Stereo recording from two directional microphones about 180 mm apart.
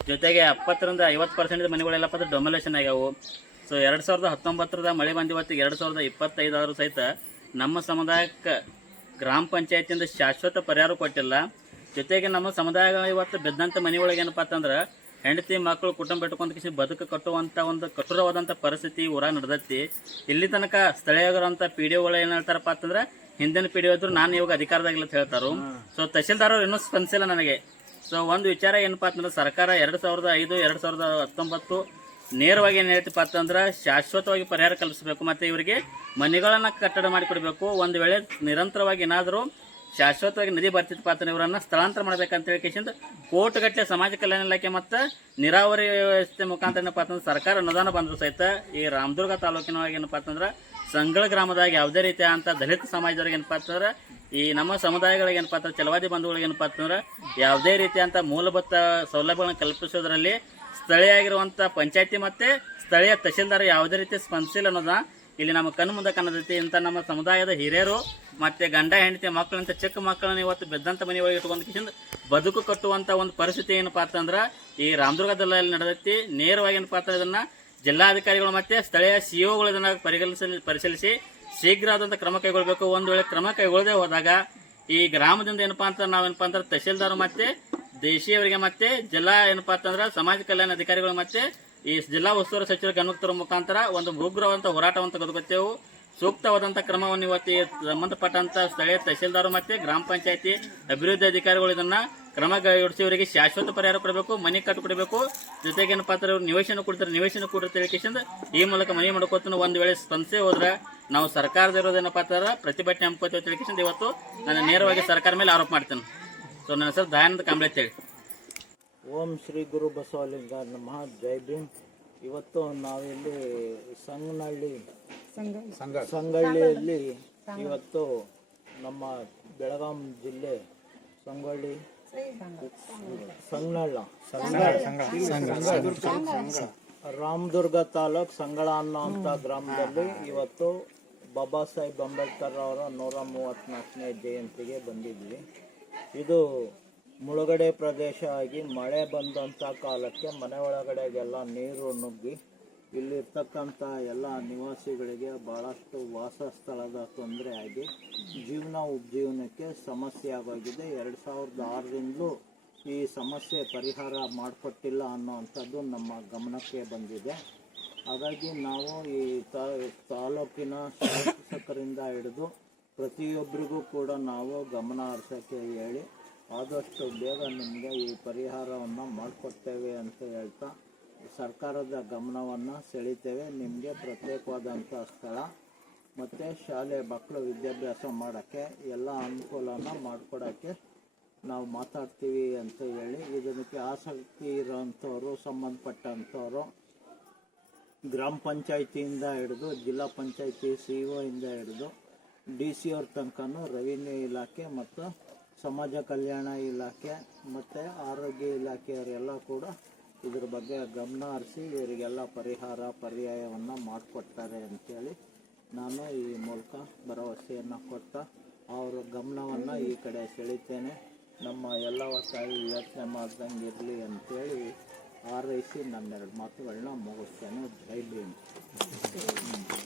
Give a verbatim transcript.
ಜೊತೆಗೆ ಎಪ್ಪತ್ತರಿಂದ ಐವತ್ತು ಪರ್ಸೆಂಟ್ ಮನೆಗಳೆಲ್ಲಪ್ಪ ಡೊಮಿನೇಷನ್ ಆಗ್ಯಾವು. ಸೊ ಎರಡು ಸಾವಿರದ ಹತ್ತೊಂಬತ್ತರದ ಮಳೆ ಬಂದಿವತ್ತಿಗೆ ಎರಡು ಸಾವಿರದ ಇಪ್ಪತ್ತೈದಾದರೂ ಸಹಿತ ನಮ್ಮ ಸಮುದಾಯಕ್ಕೆ ಗ್ರಾಮ ಪಂಚಾಯತಿಯಿಂದ ಶಾಶ್ವತ ಪರಿಹಾರ ಕೊಟ್ಟಿಲ್ಲ. ಜೊತೆಗೆ ನಮ್ಮ ಸಮುದಾಯ ಇವತ್ತು ಬೆದ್ದಂಥ ಮನೆಯೊಳಗೆ ಏನಪ್ಪ ಅಂತಂದ್ರೆ ಹೆಂಡತಿ ಮಕ್ಕಳು ಕುಟುಂಬ ಇಟ್ಕೊಂತ ಕಿಸಿ ಬದುಕು ಕಟ್ಟುವಂಥ ಒಂದು ಕಠೋರವಾದಂಥ ಪರಿಸ್ಥಿತಿ ಊರಾಗ ನಡೆದೈತಿ. ಇಲ್ಲಿ ತನಕ ಸ್ಥಳೀಯರಂಥ ಪಿ ಡಿ ಒಗಳು ಏನು ಹೇಳ್ತಾರಪ್ಪ ಅಂತಂದ್ರೆ ಹಿಂದಿನ ಪಿ ಡಿ ಒ ಇದ್ರು ನಾನು ಇವಾಗ ಅಧಿಕಾರದಾಗಿಲ್ಲ ಅಂತ ಹೇಳ್ತಾರು. ಸೊ ತಹಶೀಲ್ದಾರ್ ಅವ್ರು ಇನ್ನೂ ಸ್ಪಂದಿಸಿಲ್ಲ ನನಗೆ. ಸೊ ಒಂದು ವಿಚಾರ ಏನಪ್ಪ ಅಂತಂದ್ರೆ ಸರ್ಕಾರ ಎರಡು ಸಾವಿರದ ಐದು ಎರಡು ಸಾವಿರದ ಹತ್ತೊಂಬತ್ತು ನೇರವಾಗಿ ಏನು ಹೇಳ್ತಪ್ಪ ಅಂತಂದ್ರೆ ಶಾಶ್ವತವಾಗಿ ಪರಿಹಾರ ಕಲ್ಪಿಸಬೇಕು ಮತ್ತು ಇವರಿಗೆ ಮನೆಗಳನ್ನು ಕಟ್ಟಡ ಮಾಡಿಕೊಡ್ಬೇಕು. ಒಂದು ವೇಳೆ ನಿರಂತರವಾಗಿ ಏನಾದರೂ ಶಾಶ್ವತವಾಗಿ ನದಿ ಬರ್ತಿತ್ತು ಪಾತ್ರ ಇವರನ್ನು ಸ್ಥಳಾಂತರ ಮಾಡಬೇಕಂತ ಹೇಳಿ ಕೇಸಿಂದ ಕೋರ್ಟ್ಗಟ್ಟಲೆ ಸಮಾಜ ಕಲ್ಯಾಣ ಇಲಾಖೆ ಮತ್ತು ನೀರಾವರಿ ವ್ಯವಸ್ಥೆ ಮುಖಾಂತರ ಏನಪ್ಪ ಅಂತಂದ್ರೆ ಸರ್ಕಾರ ಅನುದಾನ ಬಂದರೂ ಸಹಿತ ಈ ರಾಮದುರ್ಗ ತಾಲೂಕಿನೊಳಗೆ ಏನಪ್ಪ ಅಂತಂದ್ರೆ ಸಂಗಳ ಗ್ರಾಮದಾಗ ಯಾವುದೇ ರೀತಿಯ ಅಂತ ದಲಿತ ಸಮಾಜದವ್ರಿಗೆ ಏನಪ್ಪ ಅಂತಂದ್ರೆ ಈ ನಮ್ಮ ಸಮುದಾಯಗಳಿಗೆ ಏನಪ್ಪ ಅಂತಂದ್ರೆ ಚಲವಾದಿ ಬಂಧುಗಳಿಗೆ ಏನಪ್ಪ ಅಂತಂದ್ರೆ ಯಾವುದೇ ರೀತಿಯಂಥ ಮೂಲಭೂತ ಸೌಲಭ್ಯಗಳನ್ನು ಕಲ್ಪಿಸೋದ್ರಲ್ಲಿ ಸ್ಥಳೀಯ ಆಗಿರುವಂಥ ಪಂಚಾಯತಿ ಮತ್ತು ಸ್ಥಳೀಯ ತಹಶೀಲ್ದಾರ್ ಯಾವುದೇ ರೀತಿ ಸ್ಪಂದಿಸಿಲ್ಲ ಅನ್ನೋದನ್ನ ಇಲ್ಲಿ ನಮ್ಮ ಕಣ್ಣು ಮುಂದೆ ಕಾಣತೈತಿ. ಇಂಥ ನಮ್ಮ ಸಮುದಾಯದ ಹಿರಿಯರು ಮತ್ತು ಗಂಡ ಹೆಂಡತಿ ಮಕ್ಕಳಂತ ಚಿಕ್ಕ ಮಕ್ಕಳನ್ನ ಇವತ್ತು ಬೆದ್ದಂಥ ಮನೆಯೊಳಗೆ ಇಟ್ಕೊಂಡು ಕಿಸಿಂದ ಬದುಕು ಕಟ್ಟುವಂಥ ಒಂದು ಪರಿಸ್ಥಿತಿ ಏನಪ್ಪ ಅಂತಂದ್ರೆ ಈ ರಾಮದುರ್ಗದಲ್ಲಿ ನಡೆದೈತಿ. ನೇರವಾಗಿ ಏನಪ್ಪ ಅಂತ ಇದನ್ನು ಜಿಲ್ಲಾಧಿಕಾರಿಗಳು ಮತ್ತು ಸ್ಥಳೀಯ ಸಿ ಒಗಳು ಇದನ್ನು ಪರಿಗಣಿಸಲಿ ಪರಿಶೀಲಿಸಿ ಶೀಘ್ರ ಆದಂಥ ಕ್ರಮ ಕೈಗೊಳ್ಳಬೇಕು. ಒಂದು ವೇಳೆ ಕ್ರಮ ಕೈಗೊಳ್ಳದೆ ಹೋದಾಗ ಈ ಗ್ರಾಮದಿಂದ ಏನಪ್ಪ ಅಂತ ನಾವೇನಪ್ಪ ಅಂದ್ರೆ ತಹಶೀಲ್ದಾರ್ ಮತ್ತು ದೇಶೀಯವರಿಗೆ ಮತ್ತು ಜಿಲ್ಲಾ ಏನಪ್ಪ ಅಂತಂದ್ರೆ ಸಮಾಜ ಕಲ್ಯಾಣ ಅಧಿಕಾರಿಗಳು ಮತ್ತು ಈ ಜಿಲ್ಲಾ ಉಸ್ತುವಾರಿ ಸಚಿವರ ಗಮನಕ್ಕೆ ತರುವ ಮುಖಾಂತರ ಒಂದು ಉಗ್ರವಾದಂಥ ಹೋರಾಟವನ್ನು ತೆಗೆದುಕೊಳ್ತೇವೆ. ಸೂಕ್ತವಾದಂಥ ಕ್ರಮವನ್ನು ಇವತ್ತು ಸಂಬಂಧಪಟ್ಟಂಥ ಸ್ಥಳೀಯ ತಹಶೀಲ್ದಾರ್ ಮತ್ತು ಗ್ರಾಮ ಪಂಚಾಯತಿ ಅಭಿವೃದ್ಧಿ ಅಧಿಕಾರಿಗಳು ಇದನ್ನು ಕ್ರಮ ಕೈಗೊಳಿಸಿ ಇವರಿಗೆ ಶಾಶ್ವತ ಪರಿಹಾರ ಕೊಡಬೇಕು, ಮನೆ ಕಟ್ಟು ಕೊಡಬೇಕು. ಜೊತೆಗೆ ಏನಪ್ಪ ಅಂದ್ರೆ ನಿವೇಶನ ಕೊಡ್ತಾರೆ, ನಿವೇಶನ ಕೊಡ್ತಾರೆ ಕೇಸಿಂದ ಈ ಮೂಲಕ ಮನೆ ಮಾಡ್ಕೋತಾನೆ. ಒಂದು ವೇಳೆ ಸ್ಪಂದಿಸೇ ಹೋದ್ರೆ ನಾವು ಸರ್ಕಾರದ ಇರೋದೇನಪ್ಪ ಅಂತಂದ್ರೆ ಪ್ರತಿಭಟನೆ ಹಮ್ಮಿಕೋತೀವಿ ತಿಳಿಕಿಸಿಂದ ಇವತ್ತು ನಾನು ನೇರವಾಗಿ ಸರ್ಕಾರ ಮೇಲೆ ಆರೋಪ ಮಾಡ್ತೇನೆ. ಸೊ ನನ್ನ ಹೆಸರು ದಯಾನಂದ ಕಾಂಬ್ಳೆ ಅಂತೇಳಿ. ಓಂ ಶ್ರೀ ಗುರು ಬಸವಲಿಂಗ ನಮಃ. ಜೈ ಭೀಮ್. ಇವತ್ತು ನಾವಿಲ್ಲಿ ಸಂಗನಹಳ್ಳಿ ಸಂಗಳ್ಳಿಯಲ್ಲಿ ಇವತ್ತು ನಮ್ಮ ಬೆಳಗಾಂ ಜಿಲ್ಲೆ ಸಂಗೊಳ್ಳಿ ಸಂಗನಳ್ಳ ರಾಮದುರ್ಗ ತಾಲೂಕ್ ಸಂಗಳ ಅನ್ನೋ ಅಂತ ಗ್ರಾಮದಲ್ಲಿ ಇವತ್ತು ಬಾಬಾ ಸಾಹೇಬ್ ಅಂಬೇಡ್ಕರ್ ಅವರ ನೂರ ಮೂವತ್ತ್ನಾಲ್ಕನೇ ಜಯಂತಿಗೆ ಬಂದಿದ್ವಿ. ಇದು ಮುಳುಗಡೆ ಪ್ರದೇಶ ಆಗಿ ಮಳೆ ಬಂದಂಥ ಕಾಲಕ್ಕೆ ಮನೆ ಒಳಗಡೆಗೆಲ್ಲ ನೀರು ನುಗ್ಗಿ ಇಲ್ಲಿರ್ತಕ್ಕಂಥ ಎಲ್ಲ ನಿವಾಸಿಗಳಿಗೆ ಭಾಳಷ್ಟು ವಾಸ ಸ್ಥಳದ ತೊಂದರೆ ಆಗಿ ಜೀವನ ಉಪಜೀವನಕ್ಕೆ ಸಮಸ್ಯೆ ಆಗೋಗಿದೆ. ಎರಡು ಸಾವಿರದ ಆರರಿಂದಲೂ ಈ ಸಮಸ್ಯೆ ಪರಿಹಾರ ಮಾಡಿಕೊಟ್ಟಿಲ್ಲ ಅನ್ನೋವಂಥದ್ದು ನಮ್ಮ ಗಮನಕ್ಕೆ ಬಂದಿದೆ. ಹಾಗಾಗಿ ನಾವು ಈ ತಾಲೂಕಿನ ಶಾಸಕರಿಂದ ಹಿಡಿದು ಪ್ರತಿಯೊಬ್ಬರಿಗೂ ಕೂಡ ನಾವು ಗಮನ ಹರಿಸೋಕ್ಕೆ ಹೇಳಿ ಆದಷ್ಟು ಬೇಗ ನಿಮಗೆ ಈ ಪರಿಹಾರವನ್ನು ಮಾಡಿಕೊಡ್ತೇವೆ ಅಂತ ಹೇಳ್ತಾ ಸರ್ಕಾರದ ಗಮನವನ್ನು ಸೆಳೀತೇವೆ. ನಿಮಗೆ ಪ್ರತ್ಯೇಕವಾದಂಥ ಸ್ಥಳ ಮತ್ತು ಶಾಲೆ ಮಕ್ಕಳು ವಿದ್ಯಾಭ್ಯಾಸ ಮಾಡೋಕ್ಕೆ ಎಲ್ಲ ಅನುಕೂಲನ ಮಾಡಿಕೊಡೋಕ್ಕೆ ನಾವು ಮಾತಾಡ್ತೀವಿ ಅಂತ ಹೇಳಿ ಇದಕ್ಕೆ ಆಸಕ್ತಿ ಇರೋಂಥವ್ರು ಸಂಬಂಧಪಟ್ಟಂಥವ್ರು ಗ್ರಾಮ ಪಂಚಾಯಿತಿಯಿಂದ ಹಿಡಿದು ಜಿಲ್ಲಾ ಪಂಚಾಯಿತಿ ಸಿ ಒ ಇಂದ ಹಿಡಿದು ಡಿ ಸಿ ಅವ್ರ ತನಕನೂ ರೆವಿನ್ಯೂ ಇಲಾಖೆ ಮತ್ತು ಸಮಾಜ ಕಲ್ಯಾಣ ಇಲಾಖೆ ಮತ್ತು ಆರೋಗ್ಯ ಇಲಾಖೆಯವರೆಲ್ಲ ಕೂಡ ಇದ್ರ ಬಗ್ಗೆ ಗಮನ ಹರಿಸಿ ಇವರಿಗೆಲ್ಲ ಪರಿಹಾರ ಪರ್ಯಾಯವನ್ನು ಮಾಡಿಕೊಡ್ತಾರೆ ಅಂಥೇಳಿ ನಾನು ಈ ಮೂಲಕ ಭರವಸೆಯನ್ನು ಕೊಡ್ತಾ ಅವರ ಗಮನವನ್ನು ಈ ಕಡೆ ಸೆಳೀತೇನೆ. ನಮ್ಮ ಎಲ್ಲ ತಾಯಿ ಯೋಚನೆ ಮಾಡ್ದಂಗೆ ಇರಲಿ ಅಂಥೇಳಿ ಹಾರೈಸಿ ನನ್ನೆರಡು ಮಾತುಗಳನ್ನ ಮುಗಿಸ್ತೇನೆ. ಜೈ ಭೀಮ್.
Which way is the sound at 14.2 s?
10° left (ahead or behind).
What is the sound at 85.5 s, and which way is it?
Speech, 20° left (ahead or behind).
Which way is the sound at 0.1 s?
15° left (ahead or behind).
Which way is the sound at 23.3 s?
10° left (ahead or behind).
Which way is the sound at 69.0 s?
5° left (ahead or behind).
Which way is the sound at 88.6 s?
10° left (ahead or behind).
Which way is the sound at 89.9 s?
20° left (ahead or behind).